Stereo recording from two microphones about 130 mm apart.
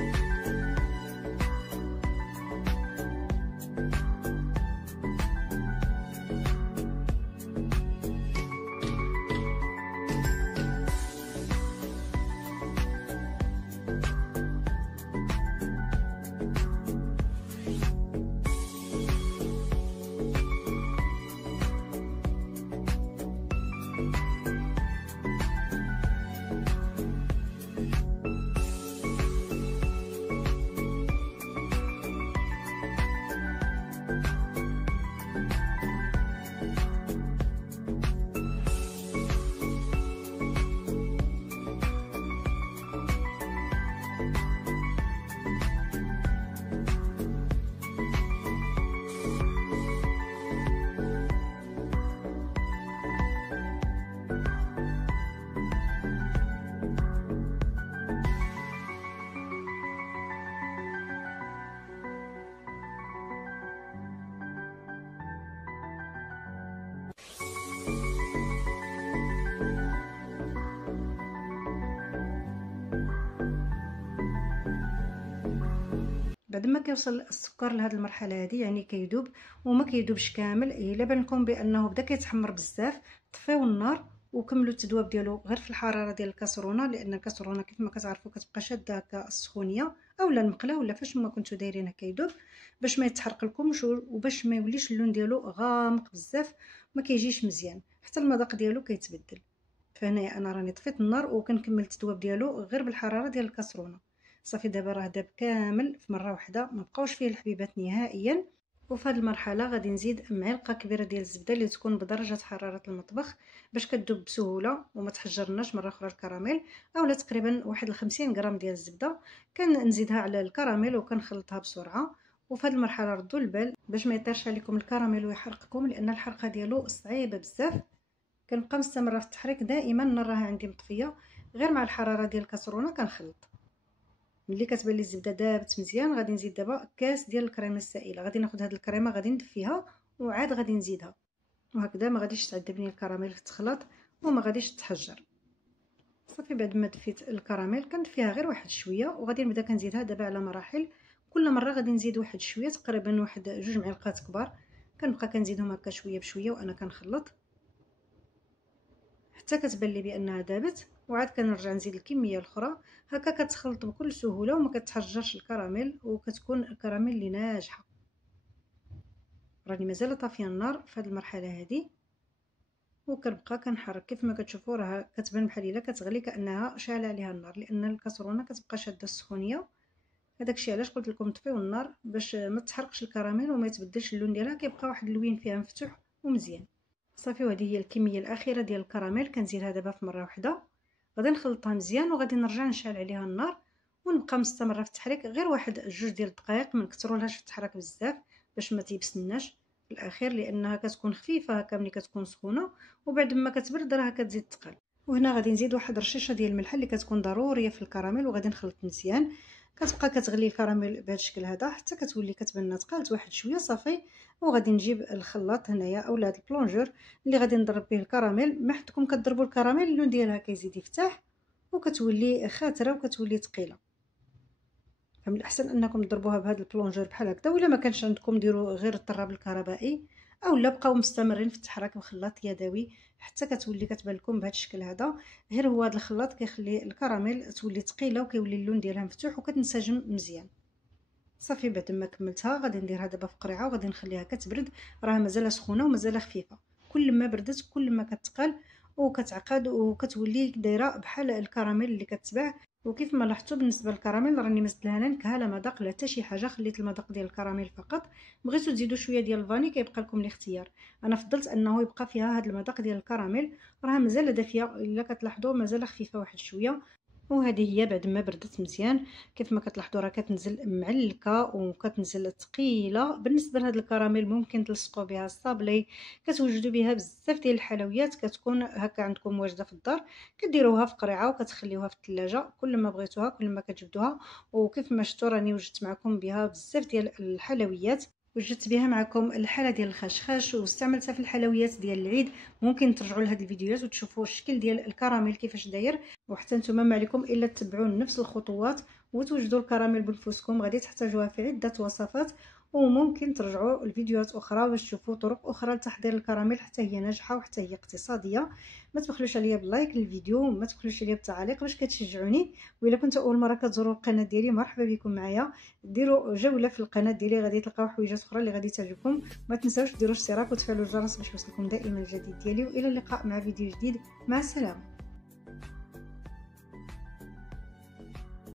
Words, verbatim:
بعد ما كيوصل السكر لهاد المرحله هذه يعني كيذوب وما كيذوبش كامل، الا بان لكم بانه بدا كيتحمر بزاف طفيو النار وكملوا التذواب ديالو غير في الحراره ديال الكاسرونه، لان الكاسرونه كيف ما كتعرفوا كتبقى شاده هكا السخونيه اولا المقله ولا فاش ما كنتو دايرينه كيذوب باش ما يتحرق لكمش وباش ما يوليش اللون ديالو غامق بزاف ما كيجيش مزيان حتى المذاق ديالو كيتبدل. فهنايا انا راني طفيت النار وكنكمل التذواب ديالو غير بالحراره ديال الكاسرونه. صافي دابا راه داب كامل في مره واحده ما بقاوش فيه الحبيبات نهائيا. وفي هذه المرحله غادي نزيد معلقه كبيره ديال الزبده اللي تكون بدرجه حراره المطبخ باش كتذوب بسهوله وما تحجرناش مره اخرى الكراميل، اولا تقريبا واحد خمسين غرام ديال الزبده كنزيدها على الكراميل وكنخلطها بسرعه. وفي هذه المرحله ردوا البال باش ما يطيرش عليكم الكراميل ويحرقكم، لان الحرقه ديالو صعيبه بزاف. كنبقى مستمره في التحريك دائما، النار راها عندي مطفيه غير مع الحراره ديال الكاسرونه كنخلط. ملي كتبان لي الزبده دابت مزيان غادي نزيد دابا كاس ديال الكريمه السائله. غادي ناخذ هذه الكريمه غادي ندفيها وعاد غادي نزيدها، وهكذا ما غاديش تعذبني الكراميل في التخلاط وما غاديش تحجر. صافي بعد ما دفيت الكراميل كندفيها غير واحد شويه وغادي نبدا كنزيدها دابا على مراحل. كل مره غادي نزيد واحد شويه تقريبا واحد جوج معلقات كبار، كنبقى كنزيدهم هكا شويه بشويه وانا كنخلط حتى كتبان لي بانها دابت، وعاد كنرجع نزيد الكميه الاخرى. هكا كتخلط بكل سهوله وما كتحجرش الكراميل وكتكون الكراميل اللي ناجحه. راني مازال طافيه النار في هذه المرحله هذه. وكنبقى كنحرك كيف ما كتشوفوا راه كتبان بحال الا كتغلي كانها شاعله عليها النار، لان الكاسرونه كتبقى شاده السخونيه. هذاك الشيء علاش قلت لكم طفيو النار باش ما تحرقش الكراميل وما يتبدلش اللون ديالها، كيبقى واحد اللوين فيها مفتوح ومزيان. صافي وهذه هي الكميه الاخيره ديال الكراميل، كنزيدها دابا في مره واحده، غادي نخلطها مزيان وغادي نرجع نشعل عليها النار ونبقى مستمره في التحريك غير واحد جوج ديال الدقائق، ما نكثرولهاش في التحرك بزاف باش ما تيبسناش في الاخير، لانها كتكون خفيفه هكا ملي كتكون سخونه وبعد ما كتبرد راها كتزيد تقل. وهنا غادي نزيد واحد رشيشه ديال الملح اللي كتكون ضروريه في الكراميل وغادي نخلط مزيان. كتبقى كتغلي الكراميل بهذا الشكل هذا حتى كتولي كتبان تقالت واحد شويه صافي. وغادي نجيب الخلاط هنايا اولا هذا البلونجور اللي غادي نضرب به الكراميل. ما حدكم كتضربوا الكراميل اللون ديالها كيزيد يفتح وكتولي خاتره وكتولي ثقيله، فمن الاحسن انكم تضربوها بهذا البلونجور بحال هكذا، ولا ما كانش عندكم ديروا غير الطراب الكهربائي اولا بقاو مستمرين في التحرك بخلاط يدوي حتى كتولي كتبان لكم بهذا الشكل هذا. غير هو هذا الخلاط كيخلي الكراميل تولي ثقيله وكيولي اللون ديالها مفتوح وكتنسجم مزيان. صافي بعد ما كملتها غادي نديرها دابا في قريعه وغادي نخليها كتبرد، راه مازال سخونه ومازال خفيفه، كل ما بردت كل ما كتقل وكتعقد وكتولي دايره بحال الكراميل اللي كتباع. وكيف ما لاحظتوا بالنسبه للكراميل راني مزدلها نكهه لا مذاق لا حتى شي حاجه، خليت المذاق ديال الكراميل فقط. بغيتو تزيدوا شويه ديال الفاني كيبقى لكم الاختيار، انا فضلت انه يبقى فيها هذا المذاق ديال الكراميل، راه مازال دافيه الا كتلاحظوا مازال خفيفه واحد شويه. وهذه هي بعد ما بردت مزيان كيف ما كتلاحظوا راه كتنزل معلكه وكتنزل ثقيله. بالنسبه لهذا الكراميل ممكن تلصقوا بها الصابلي، كتوجدوا بها بزاف ديال الحلويات، كتكون هكا عندكم واجده في الدار كديروها في قريعه وكتخليوها في الثلاجه، كل ما بغيتوها كل ما كتجبدوها. وكيف ما شفتوا راني وجدت معكم بها بزاف ديال الحلويات، وجدت بها معكم الحاله ديال الخشخاش واستعملتها في الحلويات ديال العيد. ممكن ترجعوا لهاد الفيديوهات وتشوفوا الشكل ديال الكراميل كيفاش داير، وحتى نتوما ما عليكم الا تتبعوا نفس الخطوات وتوجدوا الكراميل بنفسكم. غادي تحتاجوها في عده وصفات، وممكن ترجعوا لفيديوهات اخرى باش تشوفوا طرق اخرى لتحضير الكراميل حتى هي ناجحه وحتى هي اقتصاديه. ما تبخلوش عليا باللايك للفيديو وما تبخلوش عليا بالتعاليق باش كتشجعوني. والا كنتوا اول مره كتزوروا القناه ديالي مرحبا بكم معايا، ديروا جوله في القناه ديالي غادي تلقاو حويجات اخرى اللي غادي تعجبكم. ما تنساوش ديروا اشتراك وتفعلوا الجرس باش يوصلكم دائما الجديد ديالي. والى اللقاء مع فيديو جديد، مع السلامه.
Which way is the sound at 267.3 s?
Centre (ahead or behind).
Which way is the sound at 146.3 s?
10° left (ahead or behind).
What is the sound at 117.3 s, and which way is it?
Speech, 5° left (ahead or behind).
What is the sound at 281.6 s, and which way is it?
Speech, centre (ahead or behind).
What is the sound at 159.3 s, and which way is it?
A woman's voice, 5° left (ahead or behind).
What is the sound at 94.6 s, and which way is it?
Speech, 20° left (ahead or behind).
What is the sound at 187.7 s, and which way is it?
Speech, 10° left (ahead or behind).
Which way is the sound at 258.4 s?
10° left (ahead or behind).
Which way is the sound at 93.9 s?
Centre (ahead or behind).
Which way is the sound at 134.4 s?
10° left (ahead or behind).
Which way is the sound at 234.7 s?
10° left (ahead or behind).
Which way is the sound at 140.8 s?
10° left (ahead or behind).